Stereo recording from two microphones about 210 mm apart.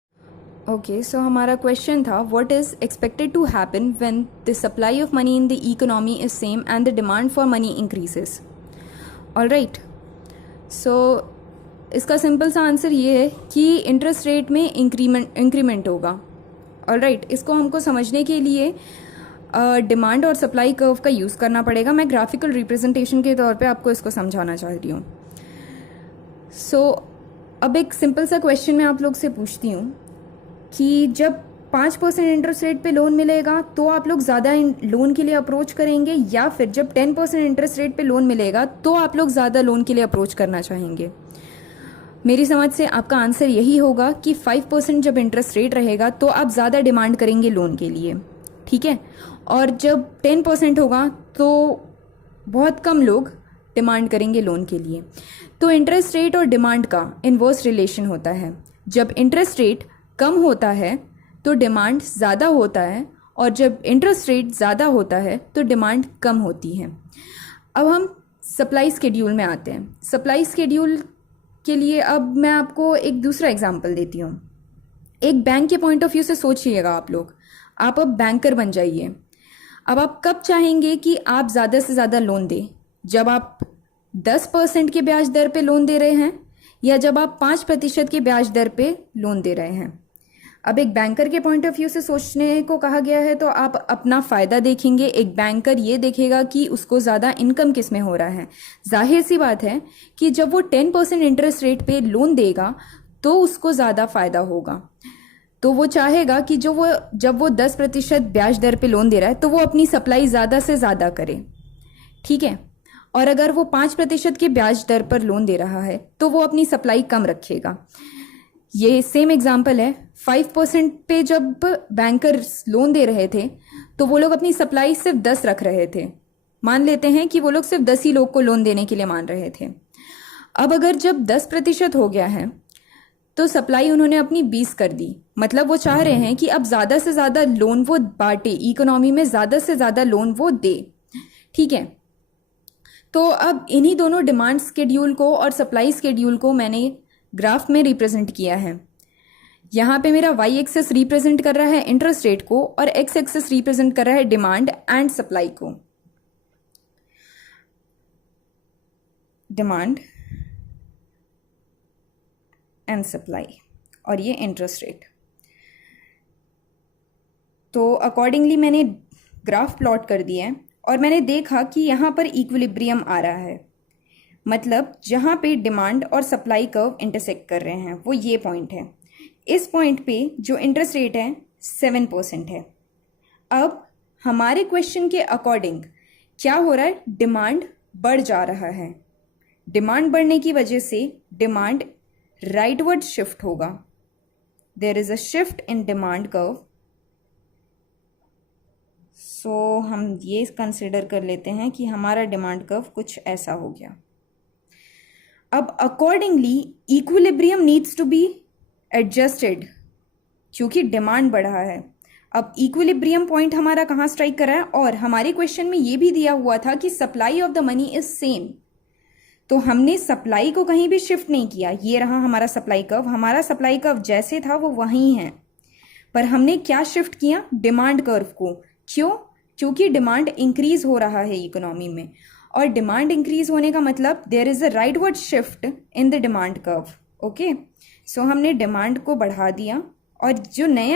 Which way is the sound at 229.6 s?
40° left (ahead or behind).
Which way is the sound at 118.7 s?
50° left (ahead or behind).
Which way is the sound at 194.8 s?
50° left (ahead or behind).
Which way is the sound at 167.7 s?
40° left (ahead or behind).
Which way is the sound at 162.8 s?
45° left (ahead or behind).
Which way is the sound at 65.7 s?
45° left (ahead or behind).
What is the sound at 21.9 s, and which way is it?
A woman's voice, 45° left (ahead or behind).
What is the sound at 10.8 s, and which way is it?
A woman's voice, 40° left (ahead or behind).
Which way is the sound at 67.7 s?
40° left (ahead or behind).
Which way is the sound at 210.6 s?
45° left (ahead or behind).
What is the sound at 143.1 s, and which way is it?
A woman's voice, 40° left (ahead or behind).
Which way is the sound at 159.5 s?
45° left (ahead or behind).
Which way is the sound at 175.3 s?
45° left (ahead or behind).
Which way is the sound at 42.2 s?
45° left (ahead or behind).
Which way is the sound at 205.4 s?
45° left (ahead or behind).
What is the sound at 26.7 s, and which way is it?
A woman's voice, 40° left (ahead or behind).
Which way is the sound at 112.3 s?
50° left (ahead or behind).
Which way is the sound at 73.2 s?
50° left (ahead or behind).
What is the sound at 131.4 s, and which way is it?
A woman's voice, 45° left (ahead or behind).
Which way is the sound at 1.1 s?
50° left (ahead or behind).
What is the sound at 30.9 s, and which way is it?
A woman's voice, 40° left (ahead or behind).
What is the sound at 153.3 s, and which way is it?
Speech, 45° left (ahead or behind).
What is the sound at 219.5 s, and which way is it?
A woman's voice, 40° left (ahead or behind).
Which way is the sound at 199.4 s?
50° left (ahead or behind).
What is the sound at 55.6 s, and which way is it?
A woman's voice, 45° left (ahead or behind).